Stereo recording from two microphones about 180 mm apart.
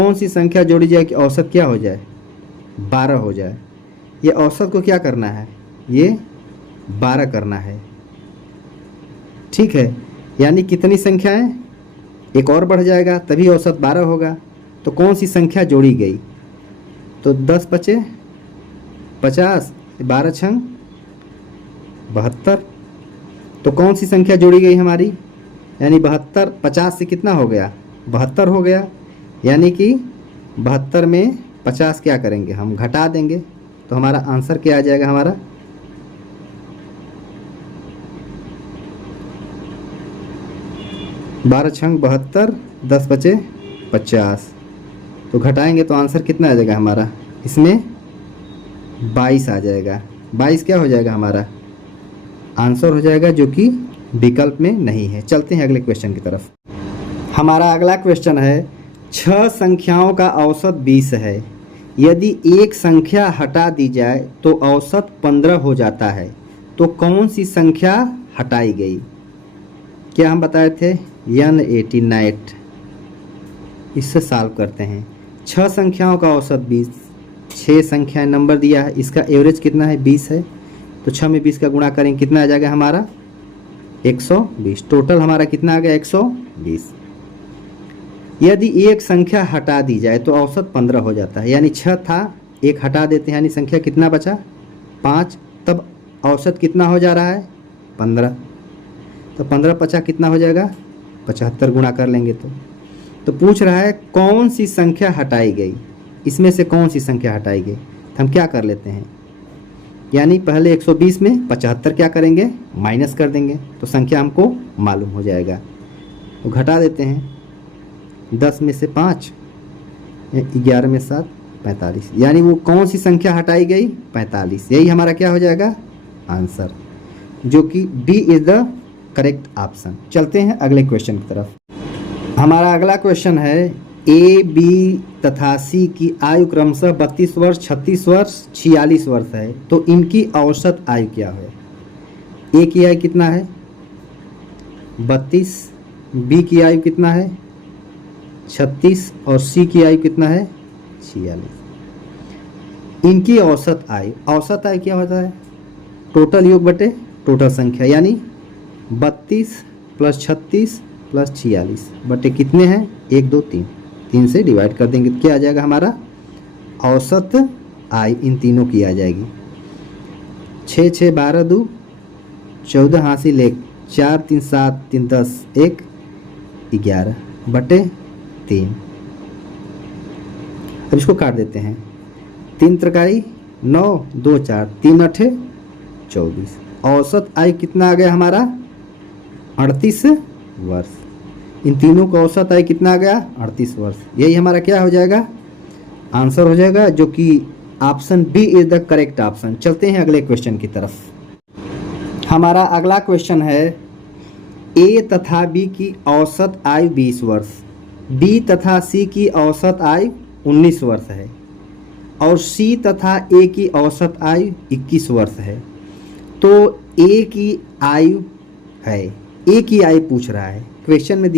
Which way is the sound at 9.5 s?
55° left (ahead or behind).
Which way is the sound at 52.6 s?
50° left (ahead or behind).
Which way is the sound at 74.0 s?
55° left (ahead or behind).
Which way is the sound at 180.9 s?
50° left (ahead or behind).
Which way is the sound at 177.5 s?
55° left (ahead or behind).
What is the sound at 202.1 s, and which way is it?
Speech, 35° left (ahead or behind).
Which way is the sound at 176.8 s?
55° left (ahead or behind).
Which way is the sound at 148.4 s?
55° left (ahead or behind).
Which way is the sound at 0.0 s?
55° left (ahead or behind).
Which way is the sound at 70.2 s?
55° left (ahead or behind).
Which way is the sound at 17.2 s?
55° left (ahead or behind).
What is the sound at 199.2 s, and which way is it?
Speech, 55° left (ahead or behind).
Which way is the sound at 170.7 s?
55° left (ahead or behind).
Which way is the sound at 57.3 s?
35° left (ahead or behind).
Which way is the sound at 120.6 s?
55° left (ahead or behind).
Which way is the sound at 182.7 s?
50° left (ahead or behind).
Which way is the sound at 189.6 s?
55° left (ahead or behind).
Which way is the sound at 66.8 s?
55° left (ahead or behind).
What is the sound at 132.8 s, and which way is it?
A man's voice, 45° left (ahead or behind).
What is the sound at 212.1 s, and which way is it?
Speech, 55° left (ahead or behind).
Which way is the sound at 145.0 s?
55° left (ahead or behind).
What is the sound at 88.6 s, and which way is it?
Speech, 55° left (ahead or behind).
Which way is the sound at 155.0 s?
45° left (ahead or behind).